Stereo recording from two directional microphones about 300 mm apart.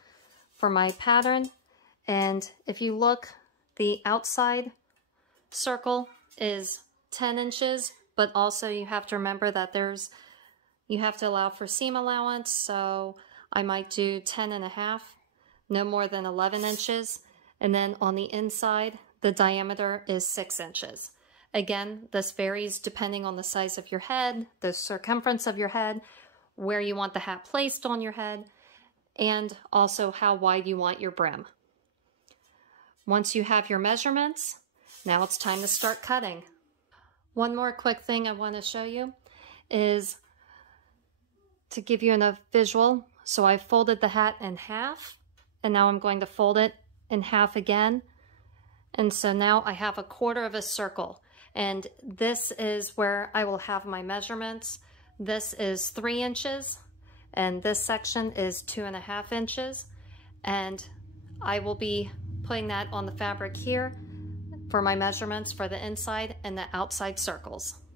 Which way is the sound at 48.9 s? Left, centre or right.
Centre.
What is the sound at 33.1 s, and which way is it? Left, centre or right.
Speech, right.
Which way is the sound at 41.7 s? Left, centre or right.
Right.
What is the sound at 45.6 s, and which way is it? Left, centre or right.
A woman's voice, centre.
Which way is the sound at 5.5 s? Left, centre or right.
Centre.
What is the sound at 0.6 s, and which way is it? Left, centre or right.
Speech, centre.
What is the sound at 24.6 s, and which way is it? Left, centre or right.
A woman's voice, centre.